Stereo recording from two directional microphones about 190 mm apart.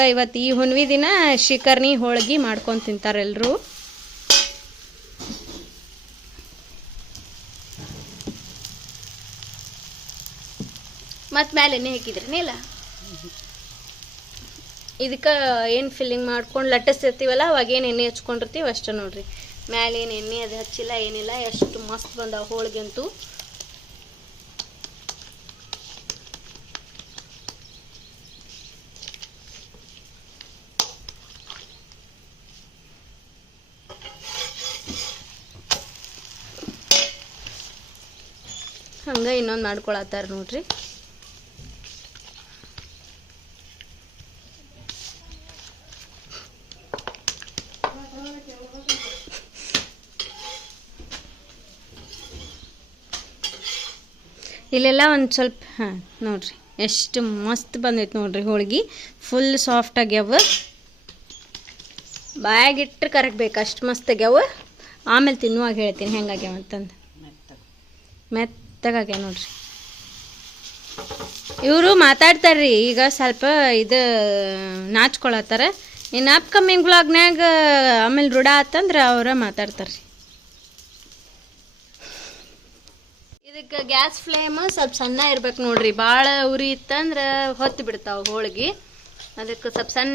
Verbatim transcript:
ಇವತ್ತು ಈ ಹುಣ್ವಿ ದಿನ ಶಿಕರ್ನಿ ಹೋಳಿಗೆ ಮಾಡ್ಕೊಂಡು ತಿಂತಾರೆ ಎಲ್ಲರೂ. ಮತ್ತು ಮೇಲೆ ಎಣ್ಣೆ ಹಾಕಿದ್ರಿ ಇಲ್ಲ, ಇದಕ್ಕೆ ಏನು ಫಿಲ್ಲಿಂಗ್ ಮಾಡ್ಕೊಂಡು ಲಟ್ಟಿಸ್ತಿರ್ತೀವಲ್ಲ ಅವಾಗ ಏನು ಎಣ್ಣೆ ಹಚ್ಕೊಂಡಿರ್ತೀವಿ ಅಷ್ಟೇ ನೋಡ್ರಿ. ಮ್ಯಾಲೆ ಏನು ಎಣ್ಣೆ ಅದು ಹಚ್ಚಿಲ್ಲ ಏನಿಲ್ಲ. ಎಷ್ಟು ಮಸ್ತ್ ಬಂದಾವ ಹೋಳಿಗೆ ಅಂತೂ. ಹಂಗೆ ಇನ್ನೊಂದು ಮಾಡ್ಕೊಳತ್ತಾರ ನೋಡ್ರಿ. ಇಲ್ಲೆಲ್ಲ ಒಂದು ಸ್ವಲ್ಪ ಹಾಂ ನೋಡ್ರಿ ಎಷ್ಟು ಮಸ್ತ್ ಬಂದೈತೆ ನೋಡ್ರಿ ಹೋಳಿಗೆ. ಫುಲ್ ಸಾಫ್ಟ್ ಆಗ್ಯಾವ, ಬಾಯಾಗಿಟ್ರೆ ಕರಗಬೇಕು ಅಷ್ಟು ಮಸ್ತ್ ಆಗ್ಯಾವ. ಆಮೇಲೆ ತಿನ್ನುವಾಗ ಹೇಳ್ತೀನಿ ಹೆಂಗಾಗ್ಯಾವ ಅಂತಂದು. ಮೆತ್ತಗಾಗ್ಯಾವ ನೋಡ್ರಿ. ಇವರು ಮಾತಾಡ್ತಾರ್ರಿ ಈಗ ಸ್ವಲ್ಪ ಇದು ನಾಚ್ಕೊಳತ್ತಾರ. ಇನ್ನು ಅಪ್ಕಮಿಂಗ್ ಬ್ಲಾಗ್ನಾಗ ಆಮೇಲೆ ರೂಢ ಆತಂದ್ರೆ ಅವರ ಮಾತಾಡ್ತಾರೆ. ಇದಕ್ಕೆ ಗ್ಯಾಸ್ ಫ್ಲೇಮ್ ಸ್ವಲ್ಪ ಸಣ್ಣ ಇರ್ಬೇಕು ನೋಡ್ರಿ. ಭಾಳ ಉರಿ ಇತ್ತಂದ್ರೆ ಹೊತ್ತು ಬಿಡ್ತಾವೆ ಹೋಳಿಗೆ. ಅದಕ್ಕೆ ಸ್ವಲ್ಪ ಸಣ್ಣ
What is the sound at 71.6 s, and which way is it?
A woman's voice, centre (ahead or behind).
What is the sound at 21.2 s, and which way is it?
Speech, 20° right (ahead or behind).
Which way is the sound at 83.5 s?
5° right (ahead or behind).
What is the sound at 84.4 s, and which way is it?
A woman's voice, 20° right (ahead or behind).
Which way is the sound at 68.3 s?
5° right (ahead or behind).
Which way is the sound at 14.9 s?
Centre (ahead or behind).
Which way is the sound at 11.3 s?
Centre (ahead or behind).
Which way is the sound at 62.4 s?
5° right (ahead or behind).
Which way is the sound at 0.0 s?
5° right (ahead or behind).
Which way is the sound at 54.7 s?
5° right (ahead or behind).